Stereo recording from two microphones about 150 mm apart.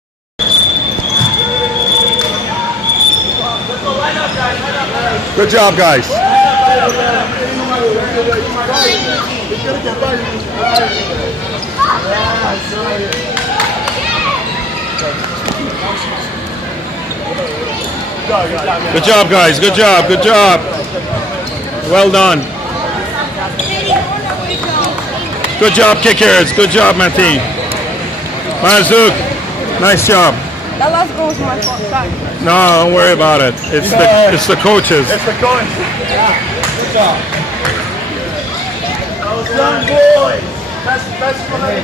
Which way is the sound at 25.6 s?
5° left (ahead or behind).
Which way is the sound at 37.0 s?
60° right (ahead or behind).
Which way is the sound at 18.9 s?
5° left (ahead or behind).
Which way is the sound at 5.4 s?
25° right (ahead or behind).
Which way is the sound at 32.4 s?
10° left (ahead or behind).